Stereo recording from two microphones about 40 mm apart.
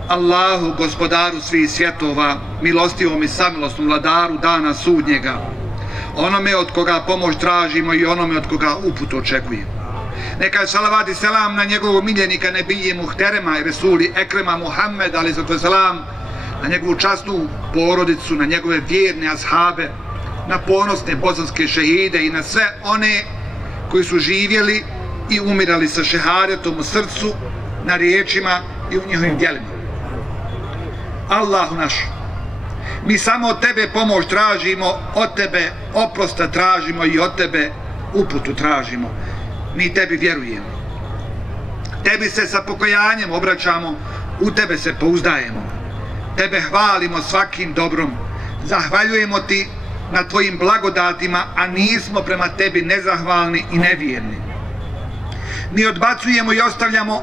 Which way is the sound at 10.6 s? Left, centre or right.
Centre.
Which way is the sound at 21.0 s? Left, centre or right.
Centre.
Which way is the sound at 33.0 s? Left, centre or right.
Centre.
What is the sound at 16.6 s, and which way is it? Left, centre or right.
A man's voice, centre.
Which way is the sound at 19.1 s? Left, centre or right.
Centre.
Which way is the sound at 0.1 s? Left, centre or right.
Centre.